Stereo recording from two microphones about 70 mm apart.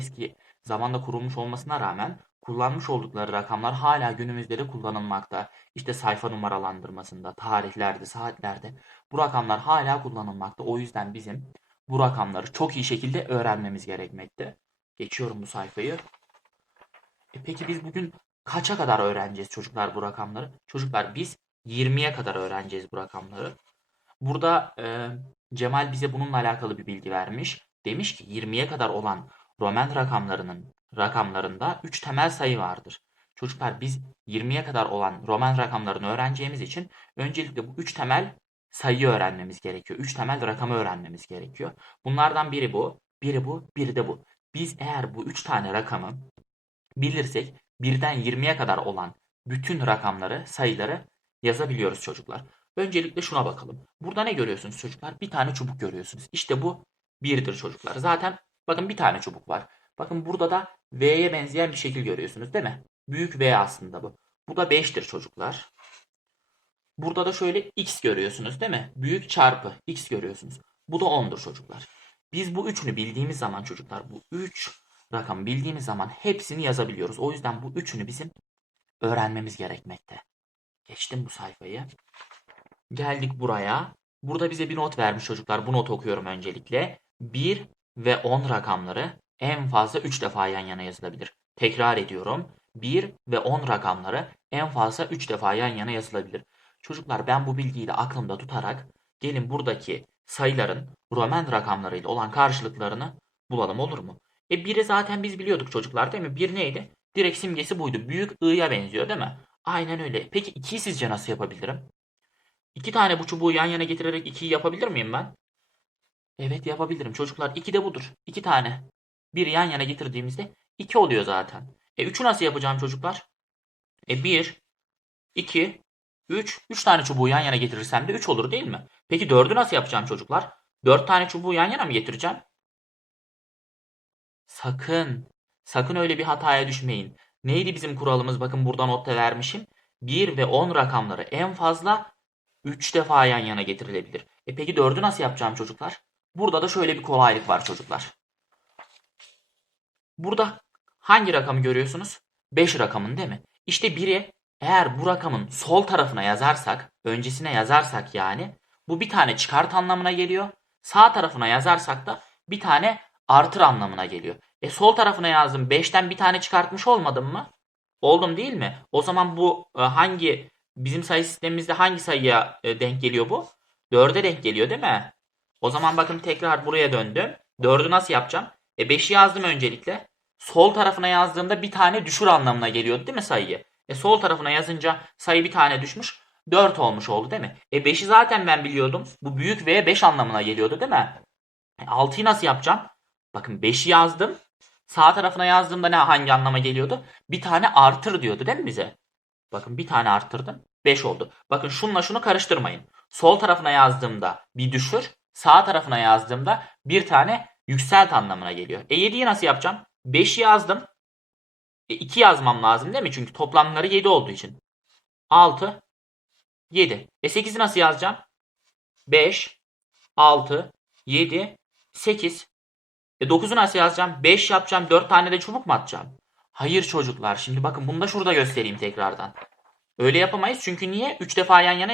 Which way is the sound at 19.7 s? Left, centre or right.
Right.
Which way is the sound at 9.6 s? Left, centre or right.
Right.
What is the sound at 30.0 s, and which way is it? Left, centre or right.
A man's voice, right.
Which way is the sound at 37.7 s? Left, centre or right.
Right.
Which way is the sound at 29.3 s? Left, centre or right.
Right.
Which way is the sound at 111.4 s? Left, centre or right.
Right.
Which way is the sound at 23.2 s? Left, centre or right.
Centre.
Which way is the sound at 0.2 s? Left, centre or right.
Right.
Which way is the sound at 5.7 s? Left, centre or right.
Right.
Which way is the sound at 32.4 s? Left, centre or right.
Right.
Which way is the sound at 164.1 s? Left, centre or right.
Centre.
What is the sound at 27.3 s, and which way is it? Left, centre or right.
Speech, centre.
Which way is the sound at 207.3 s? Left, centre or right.
Right.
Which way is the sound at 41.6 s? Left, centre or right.
Right.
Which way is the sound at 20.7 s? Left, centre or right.
Centre.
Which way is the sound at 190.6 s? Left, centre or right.
Right.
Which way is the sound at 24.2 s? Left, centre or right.
Centre.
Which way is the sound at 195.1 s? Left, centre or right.
Centre.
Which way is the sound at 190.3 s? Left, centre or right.
Right.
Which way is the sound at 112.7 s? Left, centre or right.
Centre.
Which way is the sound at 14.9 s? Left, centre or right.
Centre.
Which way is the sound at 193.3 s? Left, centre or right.
Centre.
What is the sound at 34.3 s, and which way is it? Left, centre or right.
Speech, centre.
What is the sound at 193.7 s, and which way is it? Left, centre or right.
Speech, centre.